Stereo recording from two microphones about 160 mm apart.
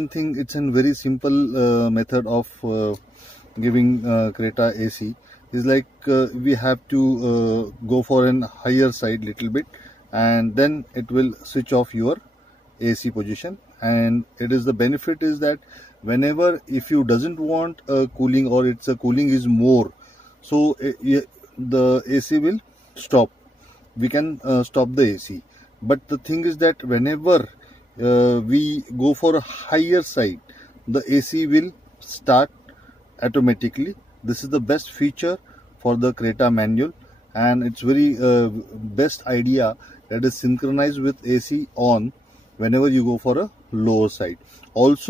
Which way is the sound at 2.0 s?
45° left (ahead or behind).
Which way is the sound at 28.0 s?
40° left (ahead or behind).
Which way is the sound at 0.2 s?
15° left (ahead or behind).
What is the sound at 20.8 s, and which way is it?
Speech, 45° left (ahead or behind).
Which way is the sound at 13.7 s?
15° left (ahead or behind).